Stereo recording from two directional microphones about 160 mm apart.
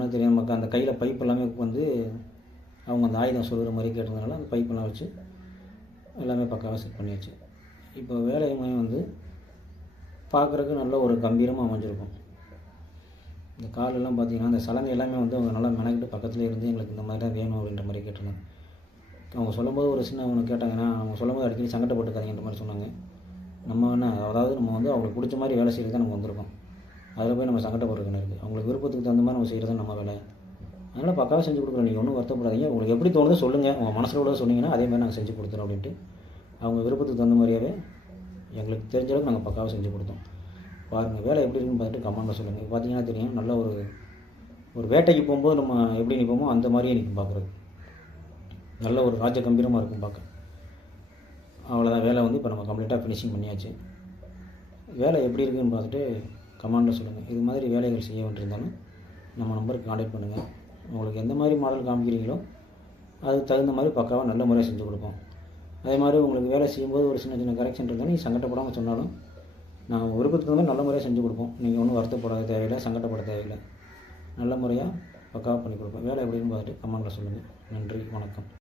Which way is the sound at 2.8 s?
30° left (ahead or behind).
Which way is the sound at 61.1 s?
30° left (ahead or behind).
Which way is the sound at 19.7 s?
25° left (ahead or behind).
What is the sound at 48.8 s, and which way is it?
A man's voice, 30° left (ahead or behind).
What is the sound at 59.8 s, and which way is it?
A man's voice, 30° left (ahead or behind).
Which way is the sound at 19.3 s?
30° left (ahead or behind).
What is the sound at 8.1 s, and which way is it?
A man's voice, 30° left (ahead or behind).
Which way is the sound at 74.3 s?
30° left (ahead or behind).